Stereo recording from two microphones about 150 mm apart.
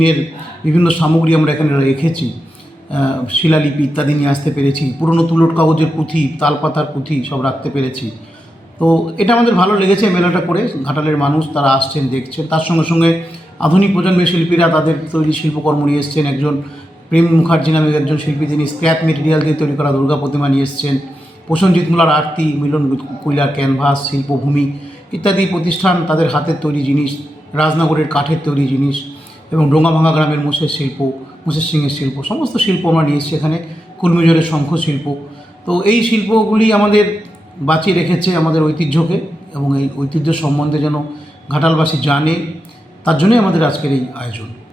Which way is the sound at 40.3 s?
10° left (ahead or behind).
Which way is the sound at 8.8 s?
10° left (ahead or behind).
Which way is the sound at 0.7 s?
10° left (ahead or behind).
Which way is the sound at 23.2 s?
5° left (ahead or behind).